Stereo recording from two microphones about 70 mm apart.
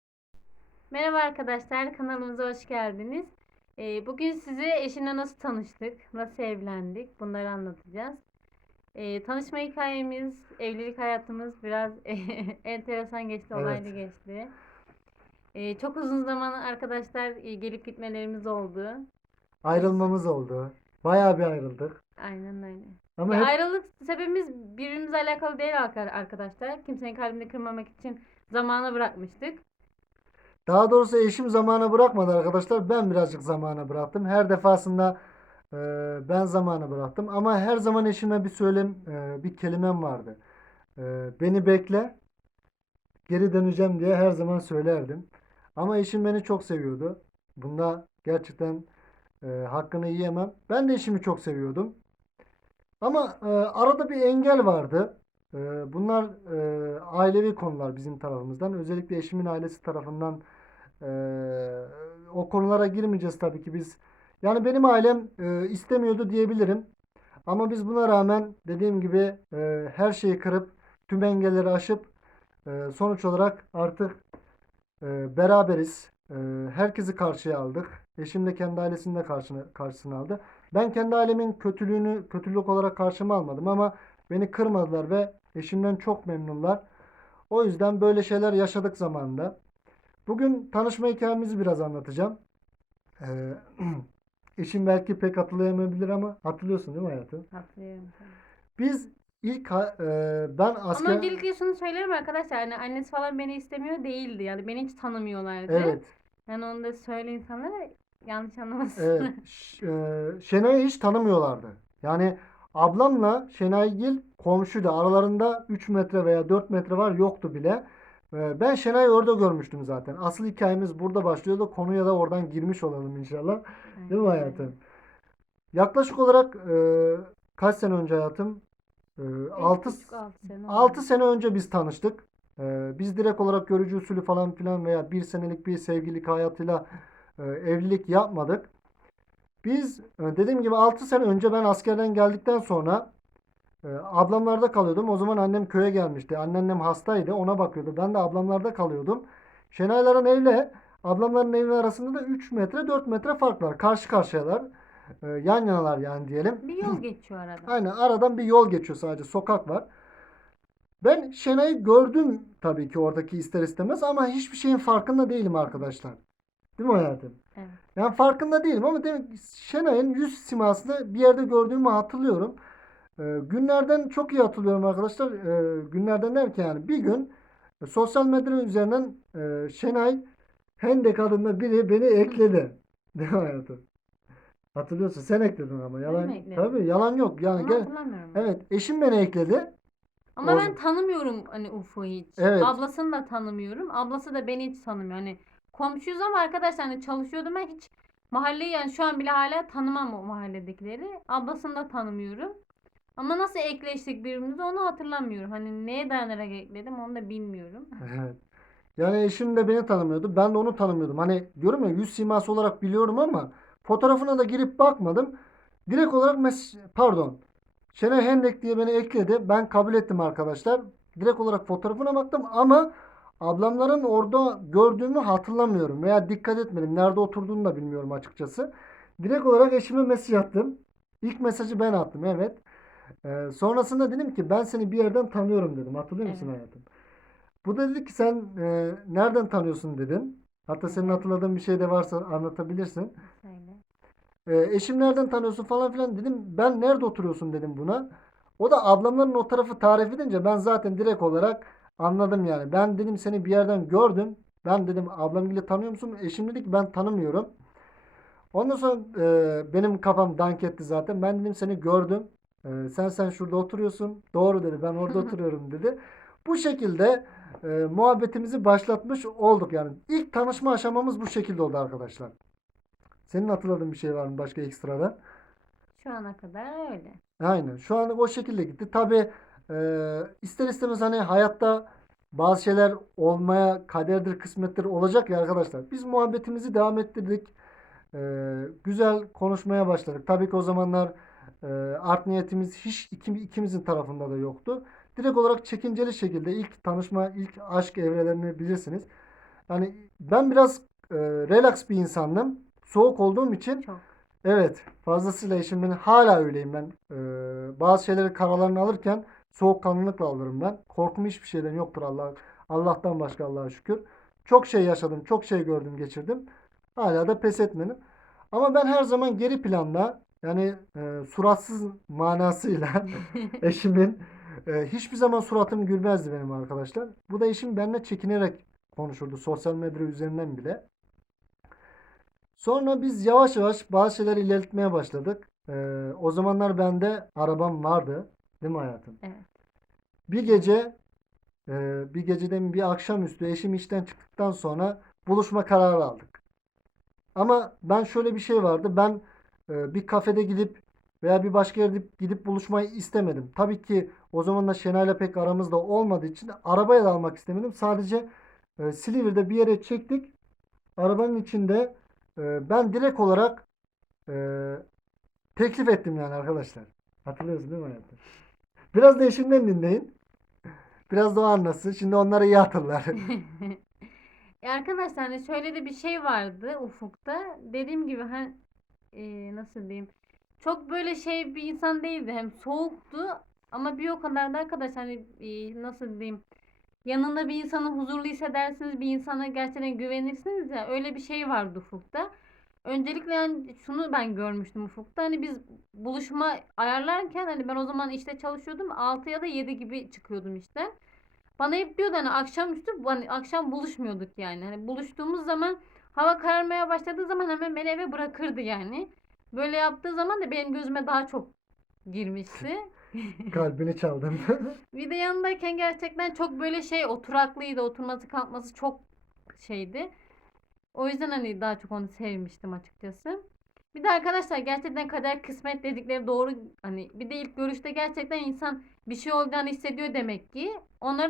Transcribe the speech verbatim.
Merhaba arkadaşlar, kanalımıza hoş geldiniz. Ee, bugün size eşimle nasıl tanıştık, nasıl evlendik bunları anlatacağız. Ee, tanışma hikayemiz, evlilik hayatımız biraz enteresan geçti, olaylı evet. geçti. Ee, çok uzun zaman arkadaşlar gelip gitmelerimiz oldu. Ayrılmamız oldu. Bayağı bir ayrıldık. Aynen öyle. Ama hep... Ayrılık sebebimiz birbirimizle alakalı değil arkadaşlar. Kimsenin kalbini kırmamak için zamana bırakmıştık. Daha doğrusu eşim zamana bırakmadı arkadaşlar. Ben birazcık zamana bıraktım. Her defasında e, ben zamana bıraktım. Ama her zaman eşime bir söylem, e, bir kelimem vardı. E, beni bekle, geri döneceğim diye her zaman söylerdim. Ama eşim beni çok seviyordu. Bunda gerçekten e, hakkını yiyemem. Ben de eşimi çok seviyordum. Ama e, arada bir engel vardı. E, bunlar e, ailevi konular bizim tarafımızdan. Özellikle eşimin ailesi tarafından e, o konulara girmeyeceğiz tabii ki biz. Yani benim ailem e, istemiyordu diyebilirim. Ama biz buna rağmen dediğim gibi e, her şeyi kırıp tüm engelleri aşıp e, sonuç olarak artık e, beraberiz. E, herkesi karşıya aldık. Eşim de kendi ailesini de karşına, karşısına aldı. Ben kendi ailemin kötülüğünü kötülük olarak karşıma almadım ama beni kırmadılar ve eşimden çok memnunlar. O yüzden böyle şeyler yaşadık zamanında. Bugün tanışma hikayemizi biraz anlatacağım. Ee, eşim belki pek hatırlayamayabilir ama hatırlıyorsun değil mi hayatım? Hatırlıyorum. Biz ilk e, ben asker... Ama öncelikle şunu söylerim arkadaşlar. Yani annesi falan beni istemiyor değildi. Yani beni hiç tanımıyorlardı. Evet. Yani onu da söyle insanlara yanlış anlamasın. Evet. e, Şenay'ı hiç tanımıyorlardı. Yani ablamla Şenaygil komşuydu. Aralarında üç metre veya dört metre var, yoktu bile. Ben Şenay'ı orada görmüştüm zaten. Asıl hikayemiz burada başlıyordu. Konuya da oradan girmiş olalım inşallah. Aynen. Değil mi hayatım? Yaklaşık olarak e, kaç sene önce hayatım? E, altı sene önce biz tanıştık. E, biz direkt olarak görücü usulü falan filan veya bir senelik bir sevgililik hayatıyla e, evlilik yapmadık. Biz dediğim gibi altı sene önce ben askerden geldikten sonra e, ablamlarda kalıyordum. O zaman annem köye gelmişti. Anneannem hastaydı. Ona bakıyordu. Ben de ablamlarda kalıyordum. Şenayların evle ablamların evi arasında da üç metre dört metre fark var. Karşı karşıyalar. E, yan yanalar yani diyelim. Bir yol geçiyor arada. Aynen, aradan bir yol geçiyor, sadece sokak var. Ben Şenay'ı gördüm tabii ki oradaki ister istemez ama hiçbir şeyin farkında değilim arkadaşlar. Değil mi hayatım? Evet. Yani farkında değilim ama demek Şenay'ın yüz simasını bir yerde gördüğümü hatırlıyorum. Ee, günlerden çok iyi hatırlıyorum arkadaşlar. Ee, günlerden derken yani bir gün e, sosyal medya üzerinden e, Şenay Hendek adında biri beni ekledi. Değil mi hayatım? Hatırlıyorsun, sen ekledin ama yalan. Tabii yalan yok. Yani gel, evet, eşim beni ekledi. Ama o... ben tanımıyorum hani Ufuk'u hiç. Evet. Ablasını da tanımıyorum. Ablası da beni hiç tanımıyor. Hani komşuyuz ama arkadaşlar hani çalışıyordum ben, hiç mahalleyi yani şu an bile hala tanımam o mahalledekileri. Ablasını da tanımıyorum. Ama nasıl ekleştik birbirimize onu hatırlamıyorum. Hani neye dayanarak ekledim onu da bilmiyorum. Evet. Yani eşim de beni tanımıyordu. Ben de onu tanımıyordum. Hani diyorum ya, yüz siması olarak biliyorum ama fotoğrafına da girip bakmadım. Direkt olarak mes pardon. Şenay Hendek diye beni ekledi. Ben kabul ettim arkadaşlar. Direkt olarak fotoğrafına baktım ama ablamların orada gördüğümü hatırlamıyorum veya dikkat etmedim. Nerede oturduğunu da bilmiyorum açıkçası. Direkt olarak eşime mesaj attım. İlk mesajı ben attım, evet. Ee, sonrasında dedim ki ben seni bir yerden tanıyorum dedim. Hatırlıyor musun evet. hayatım? Bu da dedi ki sen e, nereden tanıyorsun dedin. Hatta senin hatırladığın bir şey de varsa anlatabilirsin. Söyle. E, eşim nereden tanıyorsun falan filan dedim. Ben nerede oturuyorsun dedim buna. O da ablamların o tarafı tarif edince ben zaten direkt olarak anladım yani. Ben dedim seni bir yerden gördüm. Ben dedim ablamgili tanıyor musun? Eşim dedi ki ben tanımıyorum. Ondan sonra e, benim kafam dank etti zaten. Ben dedim seni gördüm. E, sen sen şurada oturuyorsun. Doğru dedi. Ben orada oturuyorum dedi. Bu şekilde e, muhabbetimizi başlatmış olduk yani. İlk tanışma aşamamız bu şekilde oldu arkadaşlar. Senin hatırladığın bir şey var mı başka ekstradan? Şu ana kadar öyle. Aynen. Şu an o şekilde gitti. Tabii e, ister istemez hani hayatta bazı şeyler olmaya kaderdir, kısmettir olacak ya arkadaşlar. Biz muhabbetimizi devam ettirdik. E, güzel konuşmaya başladık. Tabii ki o zamanlar e, art niyetimiz hiç iki, ikimizin tarafında da yoktu. Direkt olarak çekinceli şekilde ilk tanışma, ilk aşk evrelerini bilirsiniz. Yani ben biraz e, relax bir insandım. Soğuk olduğum için çok. Evet fazlasıyla eşim beni hala öyleyim ben. E, bazı şeyleri karalarını alırken soğukkanlılıkla alırım ben. Korkum hiçbir şeyden yoktur Allah Allah'tan başka Allah'a şükür. Çok şey yaşadım, çok şey gördüm, geçirdim. Hala da pes etmedim. Ama ben her zaman geri planda yani e, suratsız manasıyla eşimin e, hiçbir zaman suratım gülmezdi benim arkadaşlar. Bu da eşim benimle çekinerek konuşurdu sosyal medya üzerinden bile. Sonra biz yavaş yavaş bazı şeyleri ilerletmeye başladık. E, o zamanlar bende arabam vardı. Değil mi hayatım? Evet. Bir gece e, bir geceden bir akşamüstü eşim işten çıktıktan sonra buluşma kararı aldık. Ama ben şöyle bir şey vardı. Ben e, bir kafede gidip veya bir başka yerde gidip buluşmayı istemedim. Tabii ki o zaman da Şenay'la pek aramızda olmadığı için arabaya da almak istemedim. Sadece e, Silivri'de bir yere çektik. Arabanın içinde e, ben direkt olarak e, teklif ettim yani arkadaşlar. Hatırlıyorsun değil mi hayatım? Biraz da eşimden dinleyin. Biraz da o anlasın. Şimdi onları iyi hatırlar. Ya arkadaşlar hani şöyle de bir şey vardı ufukta. Dediğim gibi hani e, nasıl diyeyim? Çok böyle şey bir insan değildi. Hem soğuktu ama bir o kadar da arkadaş hani e, nasıl diyeyim? Yanında bir insanı huzurlu hissedersiniz. Bir insana gerçekten güvenirsiniz ya. Öyle bir şey vardı ufukta. Öncelikle yani şunu ben görmüştüm ufukta. Hani biz buluşma ayarlarken hani ben o zaman işte çalışıyordum. altı ya da yedi gibi çıkıyordum işte. Bana hep diyordu hani akşamüstü hani akşam buluşmuyorduk yani. Hani buluştuğumuz zaman hava kararmaya başladığı zaman hemen beni eve bırakırdı yani. Böyle yaptığı zaman da benim gözüme daha çok girmişti. Kalbini çaldım. Bir de yanındayken gerçekten çok böyle şey oturaklıydı. Oturması kalkması çok şeydi. O yüzden hani daha çok onu sevmiştim açıkçası. Bir de arkadaşlar gerçekten kader kısmet dedikleri doğru. Hani bir de ilk görüşte gerçekten insan bir şey olduğunu hissediyor demek ki. Onları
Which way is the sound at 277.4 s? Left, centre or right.
Right.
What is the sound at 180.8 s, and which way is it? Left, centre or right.
Speech, right.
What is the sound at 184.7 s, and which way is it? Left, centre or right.
Speech, right.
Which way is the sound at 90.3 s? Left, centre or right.
Right.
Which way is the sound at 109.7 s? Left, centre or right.
Right.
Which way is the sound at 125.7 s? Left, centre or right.
Right.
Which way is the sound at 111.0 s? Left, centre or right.
Right.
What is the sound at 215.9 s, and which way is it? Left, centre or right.
Speech, right.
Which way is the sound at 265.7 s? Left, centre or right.
Right.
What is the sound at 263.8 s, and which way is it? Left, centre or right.
Speech, right.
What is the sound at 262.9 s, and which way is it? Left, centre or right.
Speech, right.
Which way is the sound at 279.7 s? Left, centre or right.
Right.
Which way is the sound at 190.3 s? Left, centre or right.
Centre.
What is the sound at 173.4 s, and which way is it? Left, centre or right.
Speech, right.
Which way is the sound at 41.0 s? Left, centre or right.
Right.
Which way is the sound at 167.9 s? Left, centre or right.
Right.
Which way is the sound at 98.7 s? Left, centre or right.
Right.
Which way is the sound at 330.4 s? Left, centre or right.
Right.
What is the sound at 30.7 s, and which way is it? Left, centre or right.
A man's voice, right.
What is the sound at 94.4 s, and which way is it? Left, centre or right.
Speech, right.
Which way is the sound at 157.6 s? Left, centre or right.
Right.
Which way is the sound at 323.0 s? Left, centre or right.
Centre.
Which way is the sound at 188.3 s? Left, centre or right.
Right.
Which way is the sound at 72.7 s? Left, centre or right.
Right.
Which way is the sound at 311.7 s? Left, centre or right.
Right.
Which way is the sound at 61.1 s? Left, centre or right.
Right.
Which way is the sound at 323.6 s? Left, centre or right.
Right.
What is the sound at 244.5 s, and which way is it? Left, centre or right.
A man's voice, right.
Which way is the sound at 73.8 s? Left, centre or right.
Right.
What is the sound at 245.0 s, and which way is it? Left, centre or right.
A man's voice, right.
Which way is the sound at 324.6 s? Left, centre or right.
Right.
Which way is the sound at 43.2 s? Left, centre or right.
Right.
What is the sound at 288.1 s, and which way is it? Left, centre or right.
Speech, right.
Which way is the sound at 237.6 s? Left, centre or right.
Right.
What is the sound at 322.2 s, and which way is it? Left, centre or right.
Speech, right.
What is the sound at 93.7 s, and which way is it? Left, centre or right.
Wail, right.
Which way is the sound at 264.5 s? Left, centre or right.
Right.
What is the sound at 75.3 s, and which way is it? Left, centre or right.
Speech, right.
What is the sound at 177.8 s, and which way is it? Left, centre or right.
Speech, right.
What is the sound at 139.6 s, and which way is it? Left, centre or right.
Speech, right.